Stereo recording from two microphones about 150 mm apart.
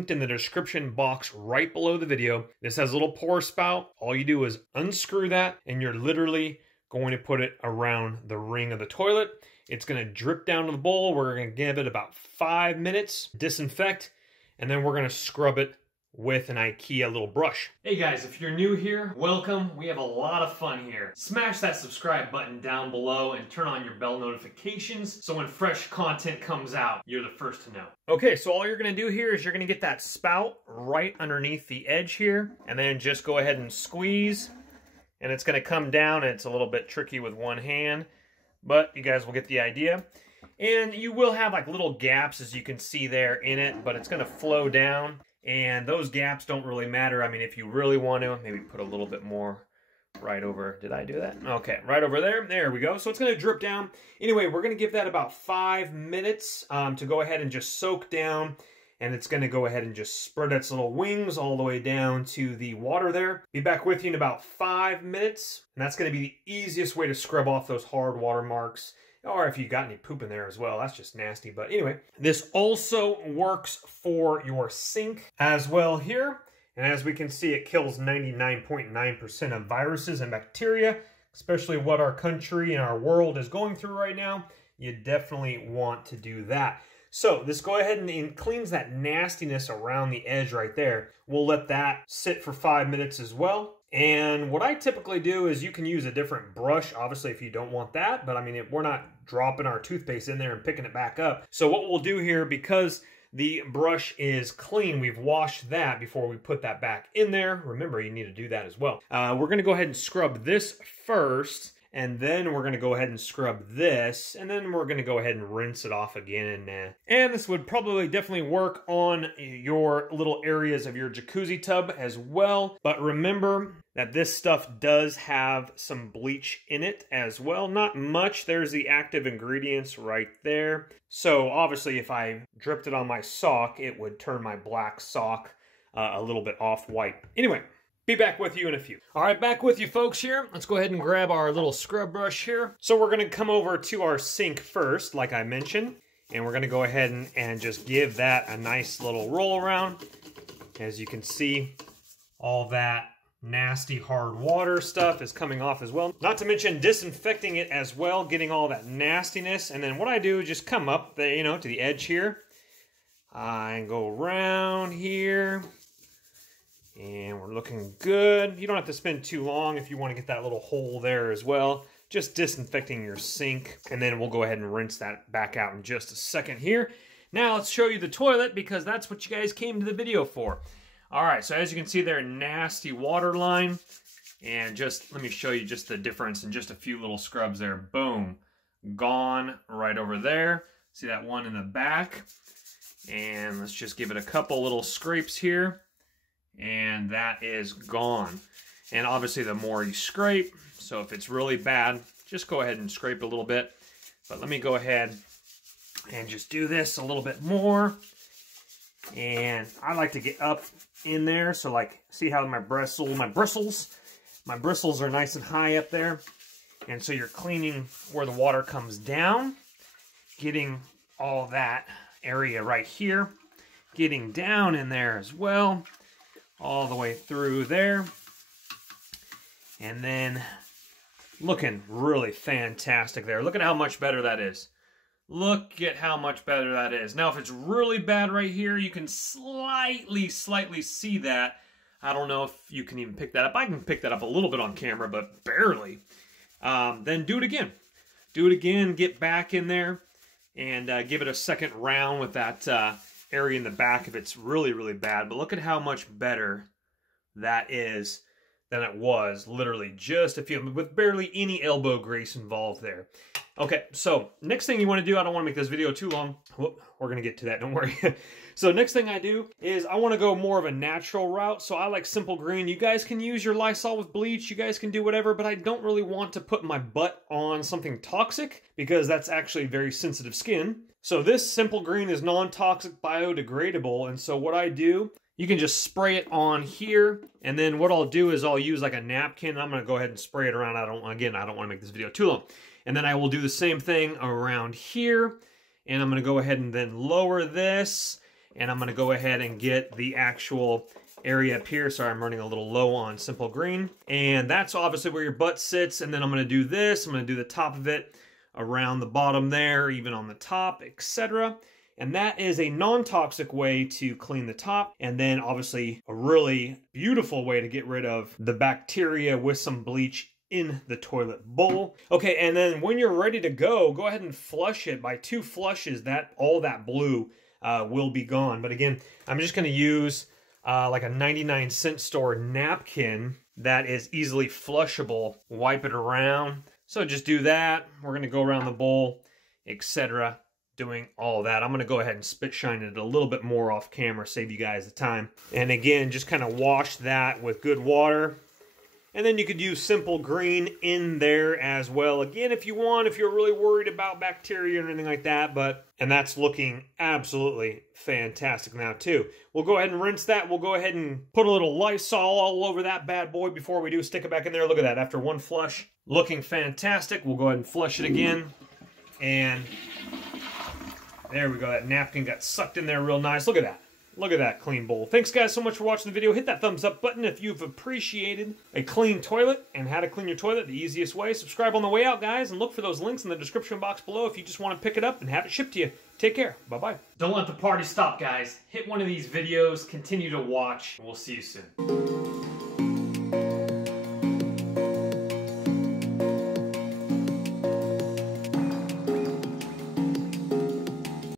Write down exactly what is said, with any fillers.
in the description box right below the video. This has a little pour spout. All you do is unscrew that and you're literally going to put it around the ring of the toilet. It's going to drip down to the bowl. We're going to give it about five minutes, disinfect, and then we're going to scrub it with an IKEA little brush. Hey guys, if you're new here, welcome. We have a lot of fun here. Smash that subscribe button down below and turn on your bell notifications so when fresh content comes out, you're the first to know. Okay, so all you're gonna do here is you're gonna get that spout right underneath the edge here, and then just go ahead and squeeze, and it's gonna come down. It's a little bit tricky with one hand, but you guys will get the idea. And you will have like little gaps, as you can see there in it, but it's gonna flow down. And those gaps don't really matter. I mean, if you really want to, maybe put a little bit more right over. Did I do that? Okay, right over there. There we go. So it's going to drip down. Anyway, we're going to give that about five minutes um, to go ahead and just soak down. And it's going to go ahead and just spread its little wings all the way down to the water there. Be back with you in about five minutes. And that's going to be the easiest way to scrub off those hard water marks. Or if you got any poop in there as well, that's just nasty. But anyway, this also works for your sink as well here. And as we can see, it kills ninety-nine point nine percent of viruses and bacteria, especially what our country and our world is going through right now. You definitely want to do that. So this go ahead and cleans that nastiness around the edge right there. We'll let that sit for five minutes as well. And what I typically do is you can use a different brush, obviously, if you don't want that. But I mean, we're not dropping our toothpaste in there and picking it back up. So what we'll do here, because the brush is clean, we've washed that before we put that back in there. Remember, you need to do that as well. Uh, we're going to go ahead and scrub this first. And then we're going to go ahead and scrub this, and then we're going to go ahead and rinse it off again. And, and this would probably definitely work on your little areas of your jacuzzi tub as well. But remember that this stuff does have some bleach in it as well. Not much. There's the active ingredients right there. So obviously if I dripped it on my sock, it would turn my black sock uh, a little bit off-white. Anyway. Be back with you in a few. All right, back with you folks here. Let's go ahead and grab our little scrub brush here. So we're gonna come over to our sink first, like I mentioned, and we're gonna go ahead and, and just give that a nice little roll around. As you can see, all that nasty hard water stuff is coming off as well. Not to mention disinfecting it as well, getting all that nastiness. And then what I do is just come up, the, you know, to the edge here, uh, and go around here. And we're looking good. You don't have to spend too long if you want to get that little hole there as well. Just disinfecting your sink. And then we'll go ahead and rinse that back out in just a second here. Now let's show you the toilet because that's what you guys came to the video for. All right, so as you can see there, nasty water line. And just let me show you just the difference in just a few little scrubs there. Boom. Gone right over there. See that one in the back? And let's just give it a couple little scrapes here. And that is gone. And obviously the more you scrape, so if it's really bad, just go ahead and scrape a little bit. But let me go ahead and just do this a little bit more. And I like to get up in there, so like, see how my bristle, my bristles, my bristles are nice and high up there. And so you're cleaning where the water comes down. getting all that area right here, getting down in there as well, all the way through there, and then looking really fantastic there. Look at how much better that is. Look at how much better that is. Now, if it's really bad right here, you can slightly, slightly see that. I don't know if you can even pick that up. I can pick that up a little bit on camera, but barely. Um, then do it again. Do it again, get back in there, and uh, give it a second round with that uh, area in the back if it's really, really bad. But look at how much better that is than it was literally just a few, with barely any elbow grease involved there. Okay, so next thing you want to do, I don't want to make this video too long. Whoop, we're going to get to that, don't worry. So next thing I do is I want to go more of a natural route. So I like Simple Green. You guys can use your Lysol with bleach. You guys can do whatever, but I don't really want to put my butt on something toxic because that's actually very sensitive skin. So this Simple Green is non-toxic, biodegradable, and so what I do, you can just spray it on here, and then what I'll do is I'll use like a napkin. I'm going to go ahead and spray it around. I don't, again, I don't want to make this video too long. And then I will do the same thing around here, and I'm going to go ahead and then lower this, and I'm going to go ahead and get the actual area up here. Sorry, I'm running a little low on Simple Green. And that's obviously where your butt sits, and then I'm going to do this. I'm going to do the top of it around the bottom there, even on the top, et cetera. And that is a non-toxic way to clean the top. And then obviously a really beautiful way to get rid of the bacteria with some bleach in the toilet bowl. Okay, and then when you're ready to go, go ahead and flush it. By two flushes, that all that blue uh, will be gone. But again, I'm just going to use uh, like a ninety-nine cent store napkin that is easily flushable. Wipe it around. So just do that. We're going to go around the bowl, et cetera. Doing all that. I'm going to go ahead and spit shine it a little bit more off camera, save you guys the time. And again, just kind of wash that with good water. And then you could use Simple Green in there as well. Again, if you want, if you're really worried about bacteria or anything like that. But and that's looking absolutely fantastic now too. We'll go ahead and rinse that. We'll go ahead and put a little Lysol all over that bad boy before we do stick it back in there. Look at that. After one flush, looking fantastic. We'll go ahead and flush it again. And there we go. That napkin got sucked in there real nice. Look at that. Look at that clean bowl. Thanks guys so much for watching the video. Hit that thumbs up button if you've appreciated a clean toilet and how to clean your toilet the easiest way. Subscribe on the way out, guys, and look for those links in the description box below if you just want to pick it up and have it shipped to you. Take care. Bye-bye. Don't let the party stop, guys. Hit one of these videos. Continue to watch. We'll see you soon.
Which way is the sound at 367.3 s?
10° left (ahead or behind).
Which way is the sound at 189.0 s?
5° right (ahead or behind).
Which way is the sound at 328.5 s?
15° right (ahead or behind).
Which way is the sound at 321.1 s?
15° right (ahead or behind).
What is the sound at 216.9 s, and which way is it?
Speech, 5° left (ahead or behind).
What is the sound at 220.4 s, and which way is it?
Speech, 5° left (ahead or behind).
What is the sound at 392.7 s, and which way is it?
Music, centre (ahead or behind).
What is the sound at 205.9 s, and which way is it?
Speech, 10° left (ahead or behind).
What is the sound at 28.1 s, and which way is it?
Speech, 10° left (ahead or behind).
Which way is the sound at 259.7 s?
5° right (ahead or behind).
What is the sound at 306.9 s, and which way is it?
Speech, centre (ahead or behind).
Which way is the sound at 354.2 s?
5° right (ahead or behind).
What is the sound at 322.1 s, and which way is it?
Speech, centre (ahead or behind).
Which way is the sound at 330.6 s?
5° right (ahead or behind).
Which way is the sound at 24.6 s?
5° right (ahead or behind).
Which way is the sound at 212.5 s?
20° left (ahead or behind).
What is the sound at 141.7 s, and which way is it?
Speech, centre (ahead or behind).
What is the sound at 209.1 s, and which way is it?
Speech, 10° left (ahead or behind).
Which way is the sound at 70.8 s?
10° left (ahead or behind).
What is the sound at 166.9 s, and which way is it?
Speech, centre (ahead or behind).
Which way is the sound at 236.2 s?
5° right (ahead or behind).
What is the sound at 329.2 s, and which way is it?
Speech, 5° right (ahead or behind).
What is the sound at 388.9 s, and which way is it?
Speech, 5° right (ahead or behind).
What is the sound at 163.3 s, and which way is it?
Speech, centre (ahead or behind).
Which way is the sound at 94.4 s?
5° left (ahead or behind).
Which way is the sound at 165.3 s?
Centre (ahead or behind).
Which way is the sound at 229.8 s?
Centre (ahead or behind).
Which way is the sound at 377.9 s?
5° right (ahead or behind).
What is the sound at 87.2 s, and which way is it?
Speech, 5° left (ahead or behind).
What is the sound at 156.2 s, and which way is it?
Speech, 5° right (ahead or behind).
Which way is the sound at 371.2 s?
Centre (ahead or behind).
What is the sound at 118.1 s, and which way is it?
Speech, 5° left (ahead or behind).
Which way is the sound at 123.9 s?
10° left (ahead or behind).